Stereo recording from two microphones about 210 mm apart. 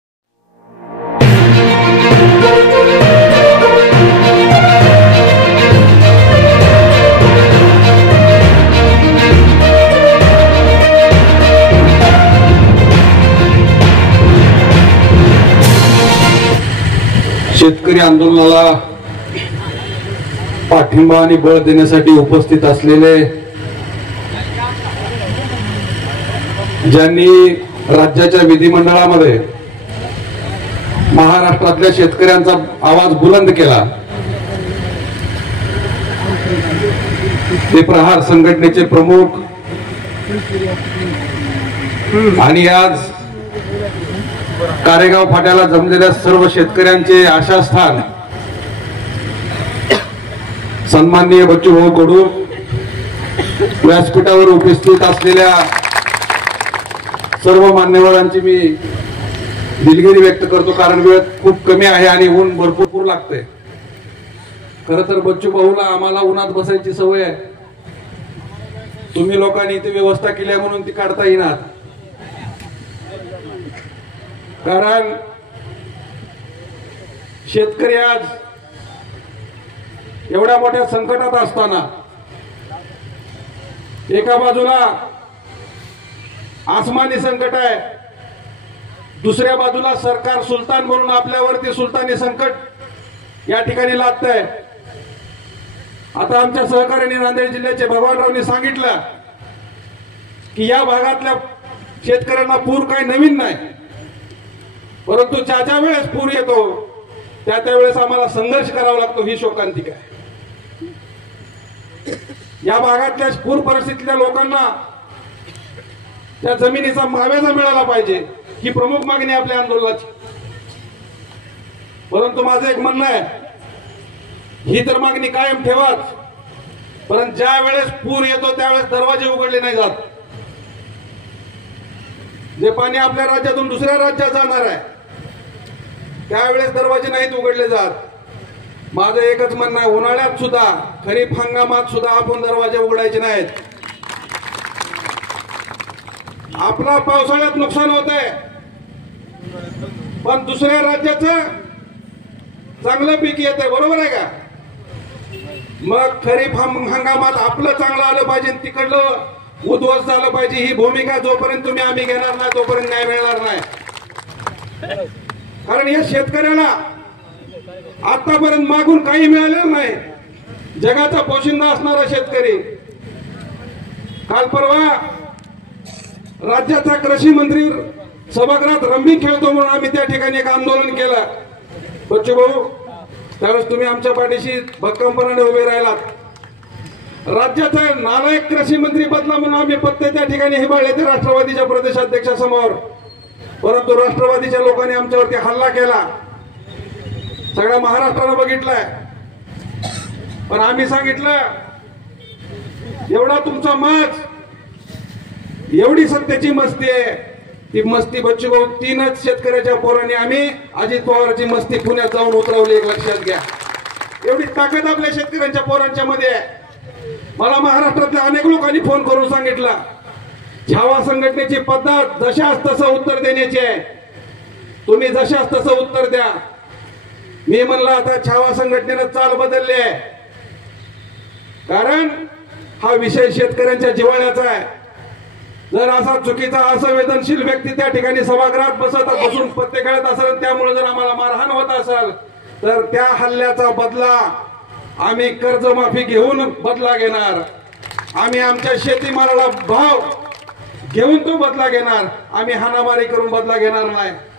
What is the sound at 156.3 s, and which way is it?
A man's voice, 40° right (ahead or behind).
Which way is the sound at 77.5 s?
40° right (ahead or behind).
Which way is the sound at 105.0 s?
40° right (ahead or behind).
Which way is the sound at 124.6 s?
40° right (ahead or behind).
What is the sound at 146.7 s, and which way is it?
A man's voice, 40° right (ahead or behind).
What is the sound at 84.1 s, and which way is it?
A man's voice, 40° right (ahead or behind).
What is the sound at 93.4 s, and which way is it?
A man's voice, 40° right (ahead or behind).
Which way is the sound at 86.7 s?
40° right (ahead or behind).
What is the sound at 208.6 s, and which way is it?
Speech, 40° right (ahead or behind).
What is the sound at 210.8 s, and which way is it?
Speech, 40° right (ahead or behind).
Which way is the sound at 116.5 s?
40° right (ahead or behind).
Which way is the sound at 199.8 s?
25° right (ahead or behind).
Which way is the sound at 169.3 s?
40° right (ahead or behind).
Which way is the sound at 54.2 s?
35° right (ahead or behind).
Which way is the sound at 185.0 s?
40° right (ahead or behind).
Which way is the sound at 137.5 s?
40° right (ahead or behind).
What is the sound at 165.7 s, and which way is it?
A man's voice, 40° right (ahead or behind).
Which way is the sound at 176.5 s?
40° right (ahead or behind).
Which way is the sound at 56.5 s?
Centre (ahead or behind).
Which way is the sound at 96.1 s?
40° right (ahead or behind).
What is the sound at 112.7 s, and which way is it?
A man's voice, 40° right (ahead or behind).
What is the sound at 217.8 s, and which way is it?
Speech, 40° right (ahead or behind).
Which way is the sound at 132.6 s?
40° right (ahead or behind).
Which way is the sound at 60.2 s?
40° right (ahead or behind).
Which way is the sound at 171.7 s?
40° right (ahead or behind).